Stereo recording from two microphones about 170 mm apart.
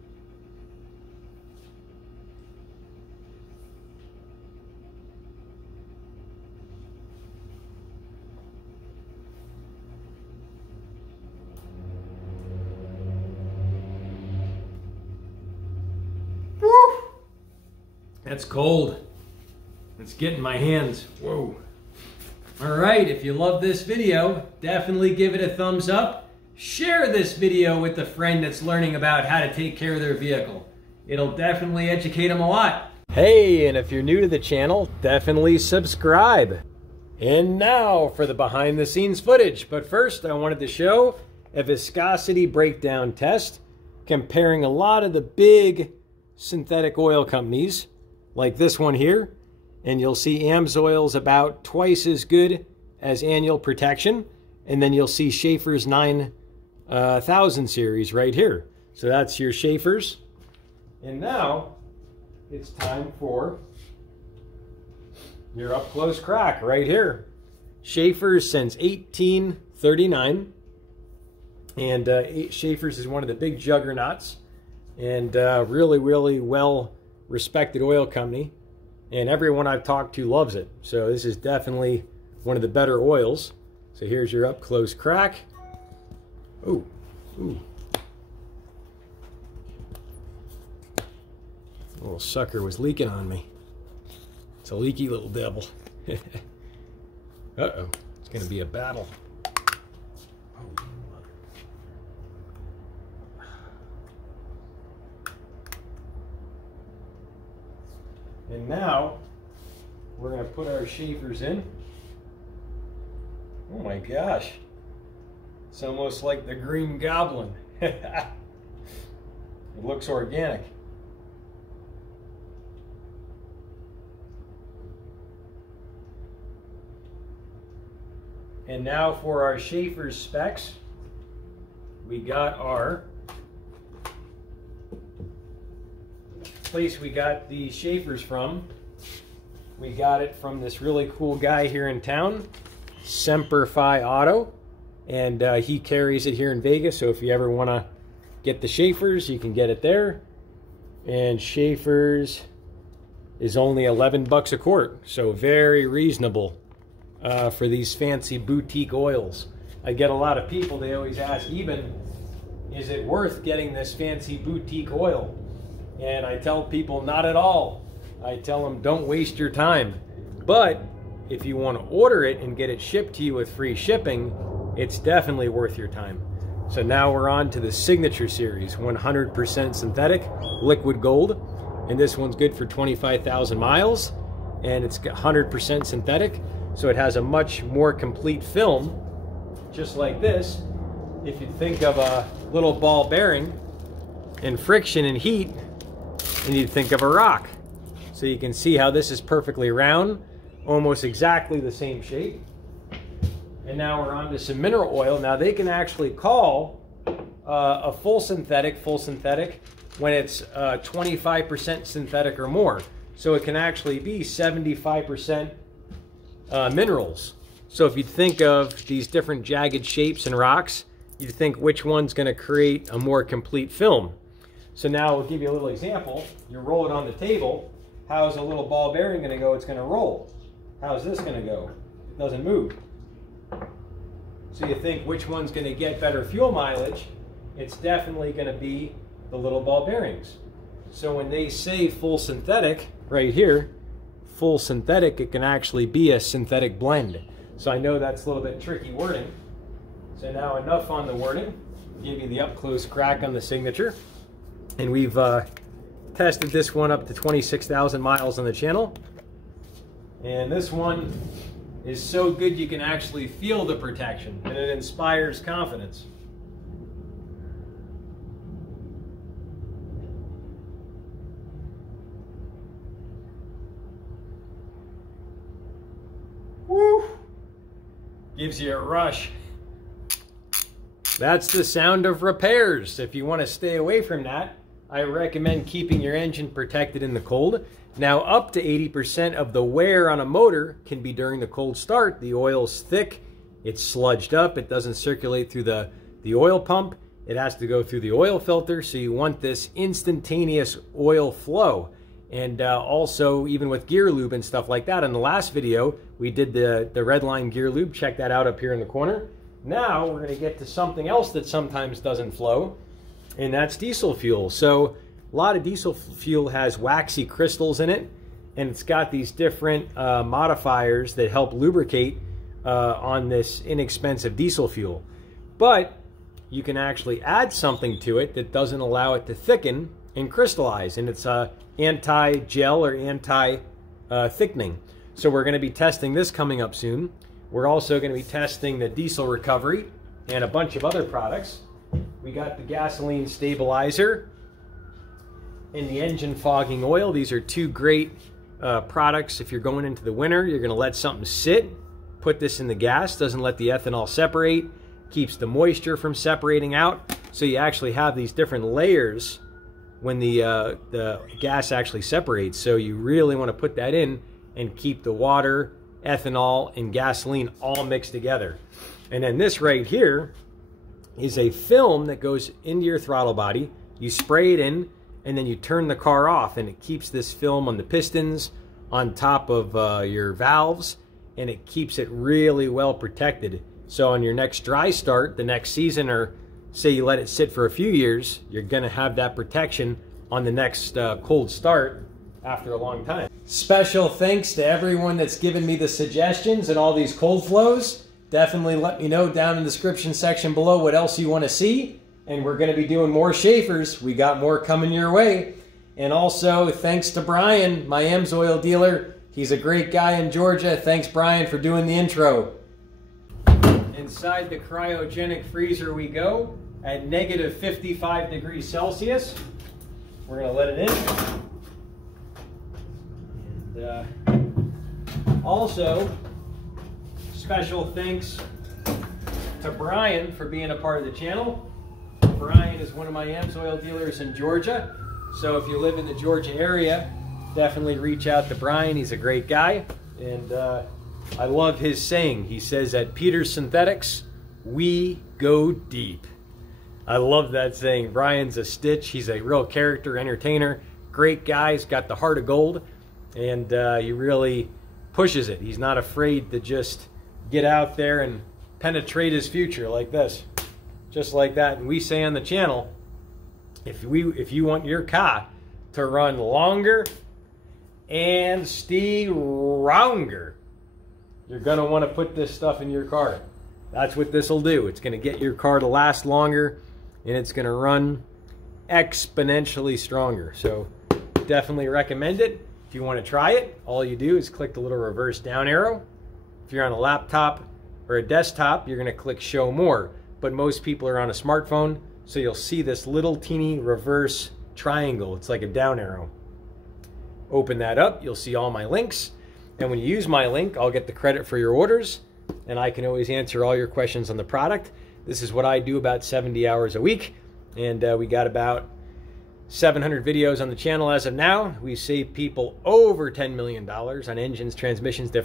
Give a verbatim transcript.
That's cold. It's getting my hands. Whoa. All right, if you love this video, definitely give it a thumbs up. Share this video with a friend that's learning about how to take care of their vehicle. It'll definitely educate them a lot. Hey, and if you're new to the channel, definitely subscribe. And now for the behind the scenes footage. But first, I wanted to show a viscosity breakdown test comparing a lot of the big synthetic oil companies like this one here, and you'll see AMSOIL's about twice as good as Annual Protection, and then you'll see Schaefer's nine thousand series right here. So that's your Schaefer's. And now it's time for your up close crack right here. Schaefer's since eighteen thirty-nine, and uh, Schaefer's is one of the big juggernauts, and uh, really, really well respected oil company, and everyone I've talked to loves it. So this is definitely one of the better oils. So here's your up close crack. Ooh, ooh. Little sucker was leaking on me. It's a leaky little devil. Uh-oh, it's gonna be a battle. And now, we're going to put our Schaefer's in. Oh my gosh. It's almost like the Green Goblin. It looks organic. And now for our Schaefer's specs, we got our place we got the Schaefer's from. We got it from this really cool guy here in town, Semperfi Auto, and uh, he carries it here in Vegas. So if you ever want to get the Schaefer's, you can get it there. And Schaefer's is only eleven bucks a quart, so very reasonable uh, for these fancy boutique oils. I get a lot of people, they always ask, even, is it worth getting this fancy boutique oil? And I tell people, not at all. I tell them, don't waste your time. But if you want to order it and get it shipped to you with free shipping, it's definitely worth your time. So now we're on to the Signature Series, one hundred percent synthetic, liquid gold. And this one's good for twenty-five thousand miles. And it's one hundred percent synthetic. So it has a much more complete film, just like this. If you think of a little ball bearing and friction and heat, and you think of a rock. So you can see how this is perfectly round, almost exactly the same shape. And now we're on to some mineral oil. Now they can actually call uh, a full synthetic, full synthetic, when it's uh, twenty-five percent synthetic or more. So it can actually be seventy-five percent uh, minerals. So if you think of these different jagged shapes and rocks, you think which one's gonna create a more complete film. So now I'll give you a little example. You roll it on the table. How's a little ball bearing going to go? It's going to roll. How's this going to go? It doesn't move. So you think which one's going to get better fuel mileage? It's definitely going to be the little ball bearings. So when they say full synthetic, right here, full synthetic, it can actually be a synthetic blend. So I know that's a little bit tricky wording. So now enough on the wording. Give you the up close crack on the Signature. And we've uh, tested this one up to twenty-six thousand miles on the channel. And this one is so good you can actually feel the protection, and it inspires confidence. Woo! Gives you a rush. That's the sound of repairs. If you want to stay away from that, I recommend keeping your engine protected in the cold. Now, up to eighty percent of the wear on a motor can be during the cold start. The oil's thick, it's sludged up, it doesn't circulate through the, the oil pump. It has to go through the oil filter, so you want this instantaneous oil flow. And uh, also, even with gear lube and stuff like that, in the last video, we did the, the Redline gear lube. Check that out up here in the corner. Now, we're going to get to something else that sometimes doesn't flow, and that's diesel fuel. So, a lot of diesel fuel has waxy crystals in it, and it's got these different uh, modifiers that help lubricate uh, on this inexpensive diesel fuel. But you can actually add something to it that doesn't allow it to thicken and crystallize, and it's uh, anti-gel or anti-thickening. Uh, so we're going to be testing this coming up soon. We're also going to be testing the diesel recovery and a bunch of other products. We got the gasoline stabilizer and the engine fogging oil. These are two great uh, products. If you're going into the winter, you're going to let something sit, put this in the gas, doesn't let the ethanol separate, keeps the moisture from separating out. So you actually have these different layers when the, uh, the gas actually separates. So you really want to put that in and keep the water, ethanol, and gasoline all mixed together. And then this right here is a film that goes into your throttle body. You spray it in, and then you turn the car off, and it keeps this film on the pistons, on top of uh, your valves, and it keeps it really well protected. So on your next dry start, the next season, or say you let it sit for a few years, you're going to have that protection on the next uh, cold start after a long time. Special thanks to everyone that's given me the suggestions and all these cold flows. Definitely let me know down in the description section below what else you want to see. And we're going to be doing more Schaefers. We got more coming your way. And also, thanks to Brian, my AMSOIL dealer. He's a great guy in Georgia. Thanks, Brian, for doing the intro. Inside the cryogenic freezer we go at negative fifty-five degrees Celsius. We're going to let it in. And uh, also, special thanks to Brian for being a part of the channel. Brian is one of my AMSOIL dealers in Georgia. So if you live in the Georgia area, definitely reach out to Brian. He's a great guy. And uh, I love his saying. He says, at Peters Synthetics, we go deep. I love that saying. Brian's a stitch. He's a real character, entertainer. Great guy. He's got the heart of gold. And uh, he really pushes it. He's not afraid to just get out there and penetrate his future like this. Just like that. And we say on the channel, if we if you want your car to run longer and stronger, you're going to want to put this stuff in your car. That's what this will do. It's going to get your car to last longer, and it's going to run exponentially stronger. So definitely recommend it. If you want to try it, all you do is click the little reverse down arrow. If you're on a laptop or a desktop, you're going to click show more. But most people are on a smartphone, so you'll see this little teeny reverse triangle. It's like a down arrow. Open that up, you'll see all my links. And when you use my link, I'll get the credit for your orders, and I can always answer all your questions on the product. This is what I do about seventy hours a week, and uh, we got about seven hundred videos on the channel as of now. We save people over ten million dollars on engines, transmissions, different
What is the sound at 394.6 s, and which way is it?
Speech, 20° left (ahead or behind).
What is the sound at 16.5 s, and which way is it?
Babbling, centre (ahead or behind).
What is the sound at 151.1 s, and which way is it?
Speech, 30° left (ahead or behind).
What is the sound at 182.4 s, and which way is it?
Speech, 45° left (ahead or behind).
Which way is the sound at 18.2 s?
5° left (ahead or behind).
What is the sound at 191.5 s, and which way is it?
Speech, 5° left (ahead or behind).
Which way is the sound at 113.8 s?
5° left (ahead or behind).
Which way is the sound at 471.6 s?
5° left (ahead or behind).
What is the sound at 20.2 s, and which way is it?
Speech, 5° left (ahead or behind).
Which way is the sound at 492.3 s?
Centre (ahead or behind).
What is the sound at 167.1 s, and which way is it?
Speech, 15° left (ahead or behind).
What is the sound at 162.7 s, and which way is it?
Speech, 15° left (ahead or behind).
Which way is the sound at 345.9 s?
Centre (ahead or behind).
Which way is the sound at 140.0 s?
15° left (ahead or behind).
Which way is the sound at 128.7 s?
5° left (ahead or behind).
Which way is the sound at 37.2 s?
30° left (ahead or behind).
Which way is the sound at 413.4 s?
10° left (ahead or behind).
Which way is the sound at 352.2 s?
5° left (ahead or behind).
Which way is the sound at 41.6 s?
20° left (ahead or behind).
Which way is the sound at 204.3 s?
Centre (ahead or behind).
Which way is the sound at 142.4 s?
15° right (ahead or behind).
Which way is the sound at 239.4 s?
15° left (ahead or behind).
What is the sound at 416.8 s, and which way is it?
Speech, 10° left (ahead or behind).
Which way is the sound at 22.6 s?
Centre (ahead or behind).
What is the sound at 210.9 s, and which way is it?
Speech, centre (ahead or behind).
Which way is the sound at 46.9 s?
35° left (ahead or behind).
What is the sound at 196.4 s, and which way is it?
Speech, 15° left (ahead or behind).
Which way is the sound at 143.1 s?
20° left (ahead or behind).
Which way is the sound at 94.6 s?
35° left (ahead or behind).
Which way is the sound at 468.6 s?
5° left (ahead or behind).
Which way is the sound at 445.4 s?
5° left (ahead or behind).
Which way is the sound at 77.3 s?
35° left (ahead or behind).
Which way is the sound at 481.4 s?
5° left (ahead or behind).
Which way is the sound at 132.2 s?
10° left (ahead or behind).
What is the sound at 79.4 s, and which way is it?
Speech, 15° left (ahead or behind).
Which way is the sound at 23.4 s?
Centre (ahead or behind).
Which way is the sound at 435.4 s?
25° left (ahead or behind).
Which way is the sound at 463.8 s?
5° left (ahead or behind).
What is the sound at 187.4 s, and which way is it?
Speech, 5° left (ahead or behind).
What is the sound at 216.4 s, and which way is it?
Speech, 5° left (ahead or behind).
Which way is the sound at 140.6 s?
20° left (ahead or behind).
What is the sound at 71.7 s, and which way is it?
Speech, 15° left (ahead or behind).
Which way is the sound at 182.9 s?
30° left (ahead or behind).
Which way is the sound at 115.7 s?
5° left (ahead or behind).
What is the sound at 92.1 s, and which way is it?
Speech, 30° left (ahead or behind).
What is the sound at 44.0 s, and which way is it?
Speech, 30° left (ahead or behind).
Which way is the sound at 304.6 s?
15° left (ahead or behind).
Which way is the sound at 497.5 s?
Centre (ahead or behind).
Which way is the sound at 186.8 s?
10° left (ahead or behind).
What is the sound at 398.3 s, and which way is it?
Speech, 20° left (ahead or behind).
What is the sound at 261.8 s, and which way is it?
A man's voice, 15° left (ahead or behind).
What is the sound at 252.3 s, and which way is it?
Speech, 25° left (ahead or behind).